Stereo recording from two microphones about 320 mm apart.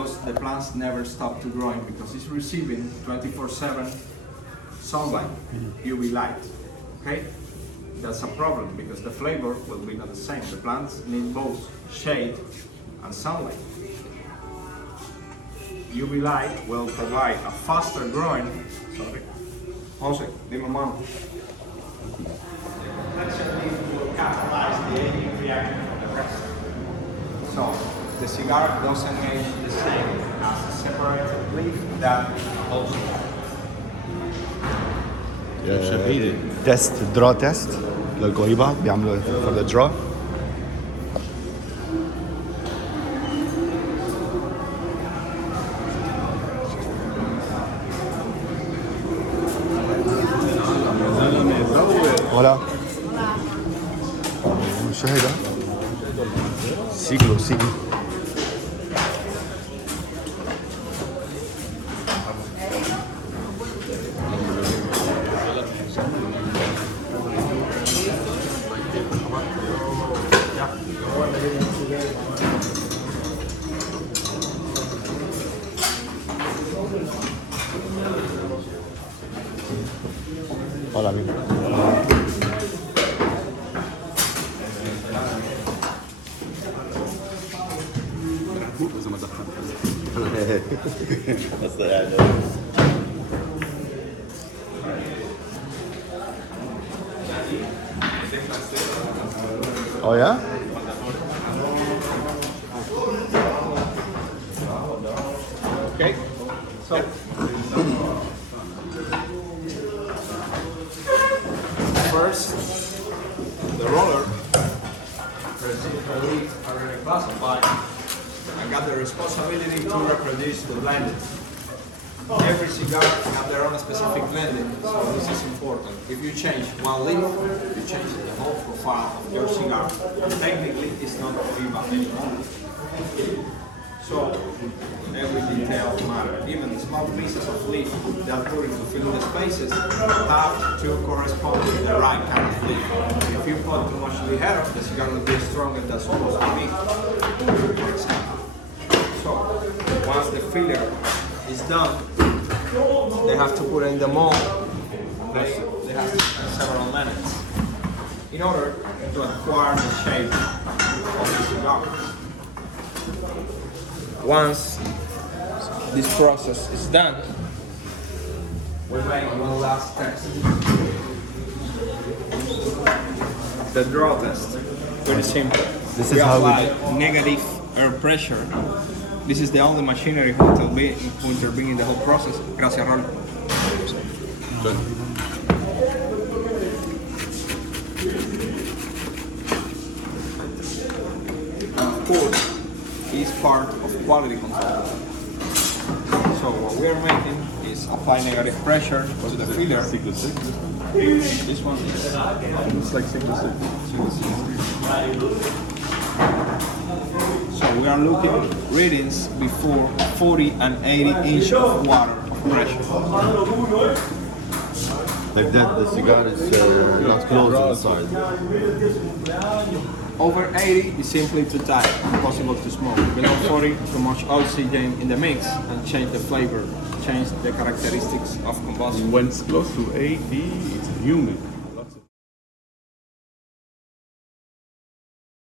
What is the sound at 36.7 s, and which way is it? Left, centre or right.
A man's voice, centre.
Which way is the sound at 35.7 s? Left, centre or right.
Centre.